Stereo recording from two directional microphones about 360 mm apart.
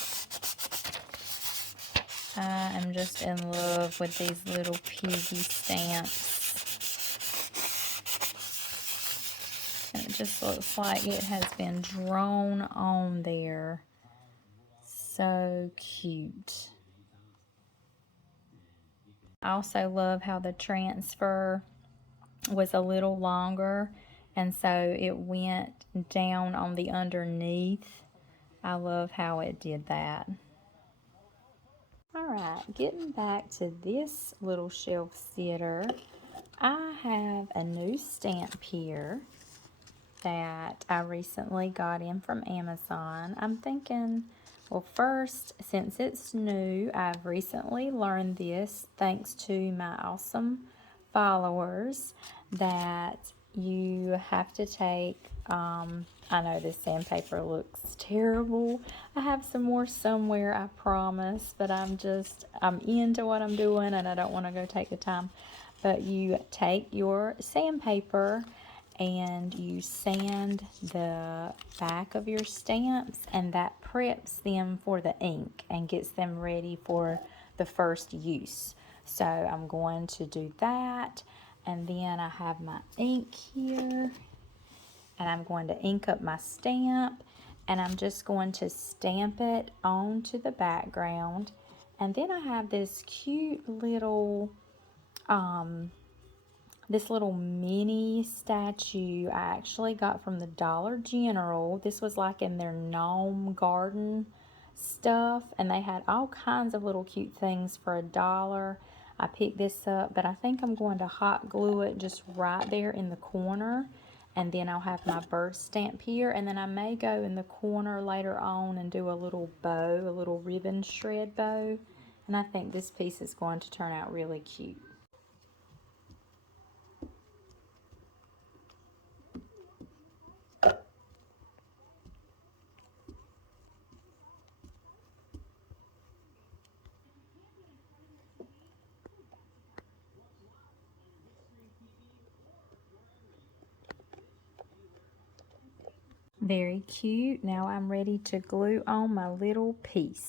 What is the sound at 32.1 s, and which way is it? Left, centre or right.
A woman's voice, centre.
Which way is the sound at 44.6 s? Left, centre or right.
Centre.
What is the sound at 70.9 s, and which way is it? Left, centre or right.
Speech, centre.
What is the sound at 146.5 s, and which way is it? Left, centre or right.
Speech, centre.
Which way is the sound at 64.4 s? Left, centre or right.
Centre.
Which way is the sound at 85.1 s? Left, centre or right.
Centre.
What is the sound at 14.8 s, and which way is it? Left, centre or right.
Speech, centre.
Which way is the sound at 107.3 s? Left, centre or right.
Centre.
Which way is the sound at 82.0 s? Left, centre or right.
Centre.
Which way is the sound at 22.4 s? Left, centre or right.
Centre.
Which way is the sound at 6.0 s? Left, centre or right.
Centre.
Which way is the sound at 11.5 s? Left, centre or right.
Centre.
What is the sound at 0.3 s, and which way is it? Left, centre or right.
Rub, centre.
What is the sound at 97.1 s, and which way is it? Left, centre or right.
Speech, centre.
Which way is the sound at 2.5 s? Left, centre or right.
Centre.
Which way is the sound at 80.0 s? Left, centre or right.
Centre.